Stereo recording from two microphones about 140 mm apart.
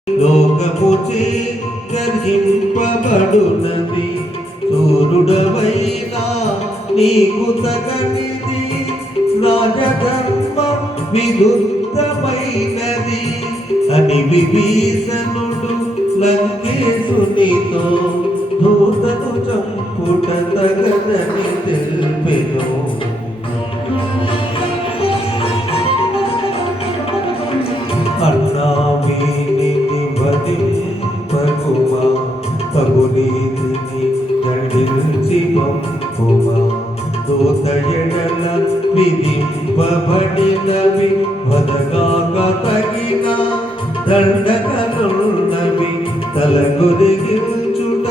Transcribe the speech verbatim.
లోకపుచే గర్జింపబడునది సూర్యుడవైనా నీకు తగనిది రాజధర్మం విరుద్ధమైనది అని విభీషణుడు లంకేశునితో దూతను చంపుట తగదని తెలిపెను. అన్నామీని వధింపకుమా పగునీతిని దండించి పంపుమా దూత ఎడల విధింపబడినవి వదగాక తగిన దండగనున్నవి తలగురిగి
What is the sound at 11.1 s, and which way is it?
Music, 50° left (ahead or behind).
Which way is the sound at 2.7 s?
60° left (ahead or behind).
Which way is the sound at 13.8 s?
50° left (ahead or behind).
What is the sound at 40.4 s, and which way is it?
Music, 45° left (ahead or behind).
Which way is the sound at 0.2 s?
55° left (ahead or behind).